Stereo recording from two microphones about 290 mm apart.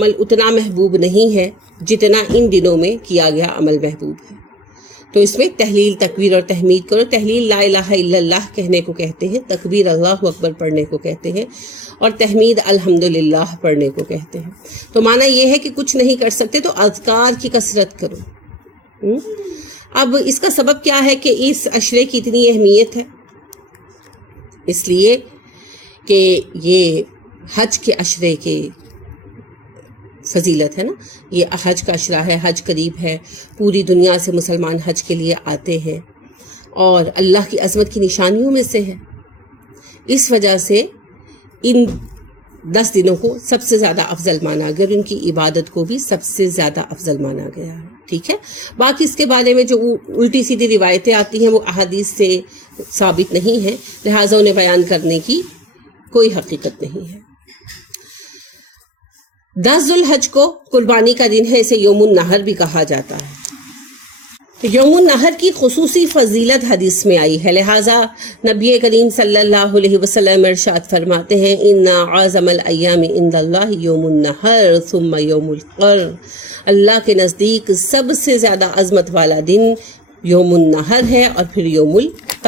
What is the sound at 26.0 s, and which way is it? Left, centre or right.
A woman's voice, right.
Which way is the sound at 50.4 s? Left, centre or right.
Right.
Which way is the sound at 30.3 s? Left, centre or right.
Right.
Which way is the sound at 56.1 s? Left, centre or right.
Right.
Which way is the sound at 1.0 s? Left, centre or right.
Right.